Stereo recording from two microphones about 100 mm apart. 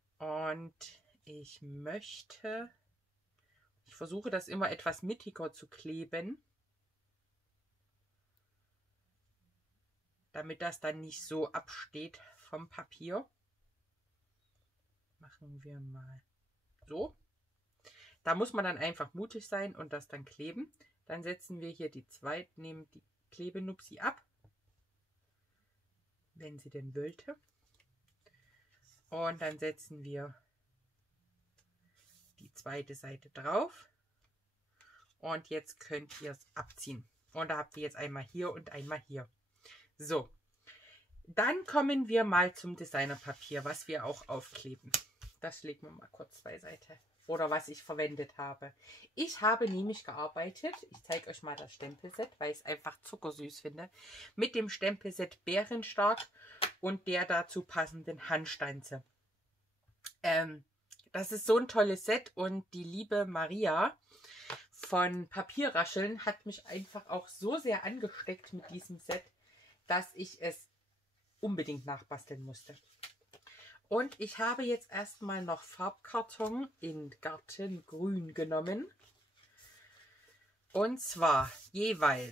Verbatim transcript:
Und ich möchte, ich versuche das immer etwas mittiger zu kleben, damit das dann nicht so absteht vom Papier. Machen wir mal so. Da muss man dann einfach mutig sein und das dann kleben. Dann setzen wir hier die zweite, nehmen die Klebenupsi ab, wenn sie denn wollte. Und dann setzen wir die zweite Seite drauf. Und jetzt könnt ihr es abziehen. Und da habt ihr jetzt einmal hier und einmal hier. So, dann kommen wir mal zum Designerpapier, was wir auch aufkleben. Das legen wir mal kurz beiseite. Oder was ich verwendet habe. Ich habe nämlich gearbeitet, ich zeige euch mal das Stempelset, weil ich es einfach zuckersüß finde, mit dem Stempelset Bärenstark und der dazu passenden Handstanze. Ähm, das ist so ein tolles Set und die liebe Maria von Papierrascheln hat mich einfach auch so sehr angesteckt mit diesem Set, dass ich es unbedingt nachbasteln musste. Und ich habe jetzt erstmal noch Farbkarton in Gartengrün genommen. Und zwar jeweils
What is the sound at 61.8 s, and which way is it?
Speech, 5° left (ahead or behind).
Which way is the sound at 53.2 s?
Centre (ahead or behind).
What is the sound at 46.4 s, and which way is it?
Speech, 35° left (ahead or behind).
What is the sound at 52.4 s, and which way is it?
Speech, 40° left (ahead or behind).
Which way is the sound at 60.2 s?
Centre (ahead or behind).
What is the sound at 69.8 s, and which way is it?
Speech, 40° left (ahead or behind).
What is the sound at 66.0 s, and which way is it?
Speech, 35° left (ahead or behind).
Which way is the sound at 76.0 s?
15° left (ahead or behind).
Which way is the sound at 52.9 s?
15° left (ahead or behind).